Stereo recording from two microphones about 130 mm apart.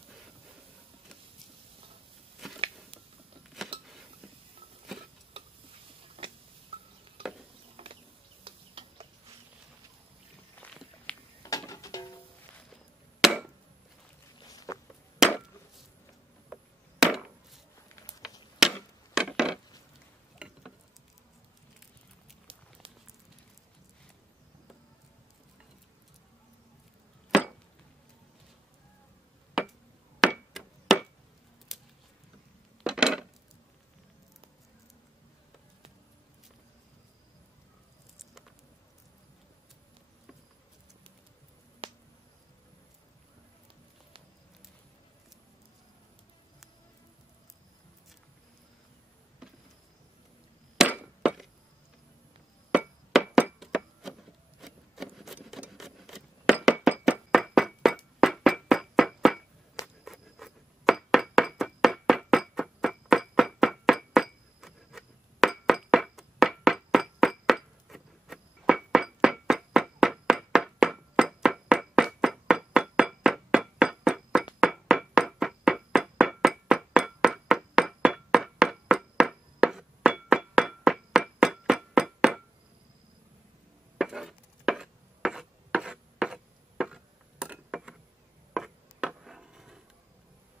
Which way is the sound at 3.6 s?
Centre (ahead or behind).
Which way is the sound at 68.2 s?
5° right (ahead or behind).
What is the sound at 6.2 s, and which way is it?
Tick-tock, 45° right (ahead or behind).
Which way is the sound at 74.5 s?
5° right (ahead or behind).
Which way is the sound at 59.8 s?
Centre (ahead or behind).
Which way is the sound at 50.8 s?
10° right (ahead or behind).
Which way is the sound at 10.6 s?
10° left (ahead or behind).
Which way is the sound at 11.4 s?
25° left (ahead or behind).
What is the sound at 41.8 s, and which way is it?
Finger snapping, 45° right (ahead or behind).